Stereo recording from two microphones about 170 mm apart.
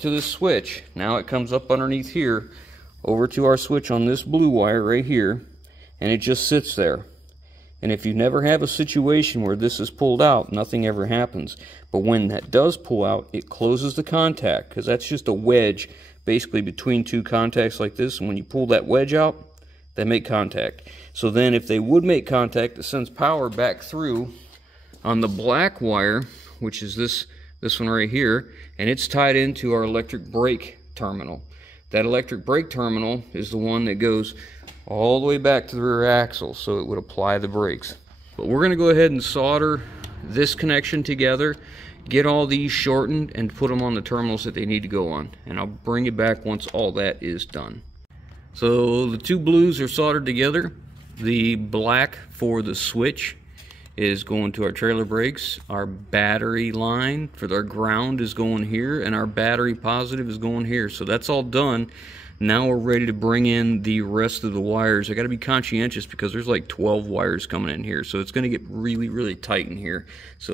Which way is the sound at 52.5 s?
5° left (ahead or behind).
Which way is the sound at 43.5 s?
15° right (ahead or behind).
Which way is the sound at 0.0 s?
5° right (ahead or behind).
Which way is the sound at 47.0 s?
10° right (ahead or behind).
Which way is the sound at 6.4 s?
55° right (ahead or behind).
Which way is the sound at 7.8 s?
15° right (ahead or behind).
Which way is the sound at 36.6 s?
5° left (ahead or behind).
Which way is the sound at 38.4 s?
5° right (ahead or behind).